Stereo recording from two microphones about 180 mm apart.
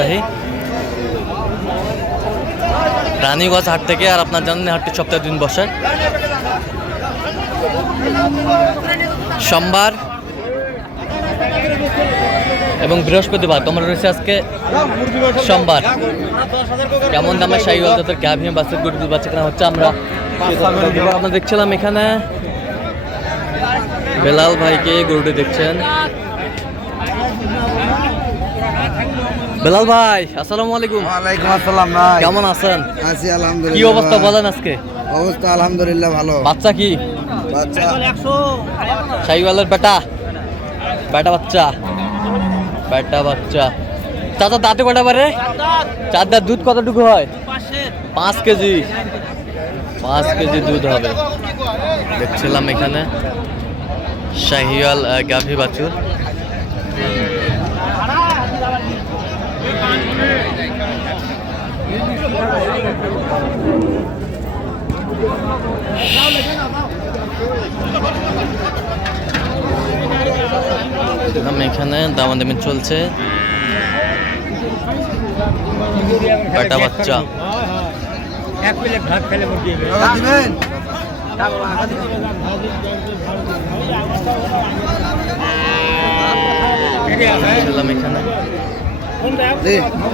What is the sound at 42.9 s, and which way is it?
Speech, 5° right (ahead or behind).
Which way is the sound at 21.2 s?
Centre (ahead or behind).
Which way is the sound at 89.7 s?
75° right (ahead or behind).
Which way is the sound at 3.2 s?
5° left (ahead or behind).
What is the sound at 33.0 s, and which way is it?
A man's voice, 50° right (ahead or behind).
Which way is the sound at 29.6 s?
15° right (ahead or behind).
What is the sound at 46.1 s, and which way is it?
A man's voice, centre (ahead or behind).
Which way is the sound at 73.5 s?
45° left (ahead or behind).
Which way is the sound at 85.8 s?
40° right (ahead or behind).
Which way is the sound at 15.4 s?
5° right (ahead or behind).